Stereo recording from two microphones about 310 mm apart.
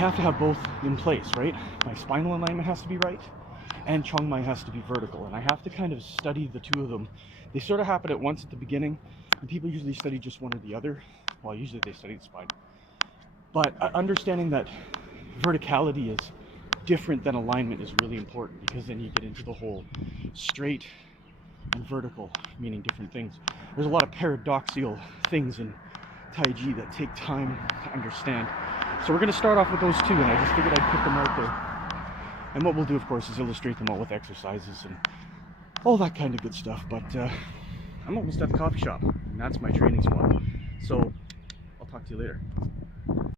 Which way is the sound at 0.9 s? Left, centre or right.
Centre.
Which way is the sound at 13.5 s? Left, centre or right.
Centre.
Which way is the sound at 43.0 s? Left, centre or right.
Left.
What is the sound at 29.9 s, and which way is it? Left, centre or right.
Speech, centre.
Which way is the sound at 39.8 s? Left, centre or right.
Left.